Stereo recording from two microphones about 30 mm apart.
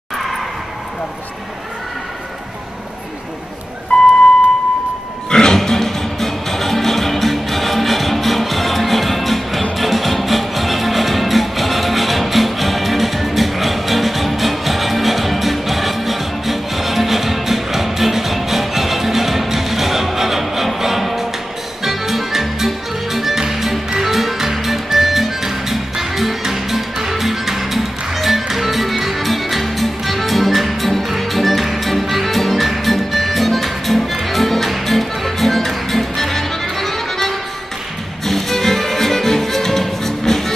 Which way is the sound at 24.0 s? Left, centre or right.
Centre.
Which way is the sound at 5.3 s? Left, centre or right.
Left.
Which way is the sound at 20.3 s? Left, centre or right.
Centre.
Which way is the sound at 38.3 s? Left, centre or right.
Centre.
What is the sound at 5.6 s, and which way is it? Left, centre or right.
Music, centre.